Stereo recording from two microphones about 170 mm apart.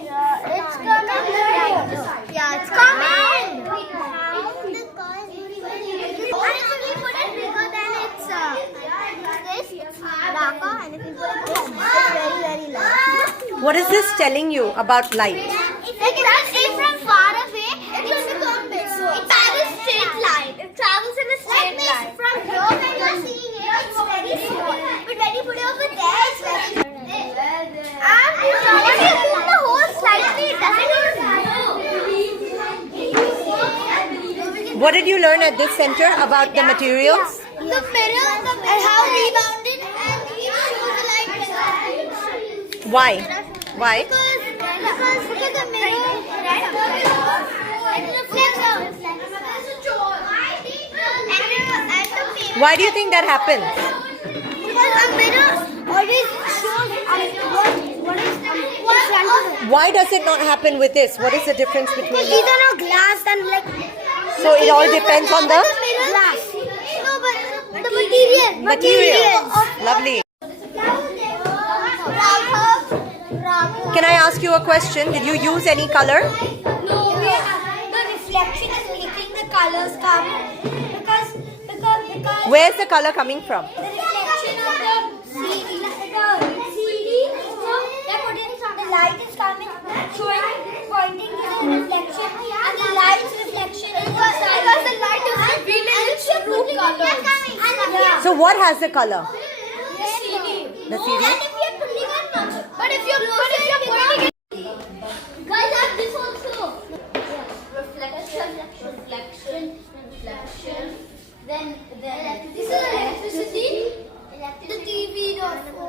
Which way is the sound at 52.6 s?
5° right (ahead or behind).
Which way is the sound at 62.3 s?
55° left (ahead or behind).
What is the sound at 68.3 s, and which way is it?
A child's voice, 15° right (ahead or behind).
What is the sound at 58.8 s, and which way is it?
Children playing, 10° left (ahead or behind).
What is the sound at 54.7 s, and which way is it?
Children playing, 50° left (ahead or behind).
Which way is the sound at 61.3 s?
15° right (ahead or behind).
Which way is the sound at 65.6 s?
10° left (ahead or behind).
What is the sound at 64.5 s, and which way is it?
Speech, 5° right (ahead or behind).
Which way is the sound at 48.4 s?
20° left (ahead or behind).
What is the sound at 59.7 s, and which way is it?
Speech, 25° right (ahead or behind).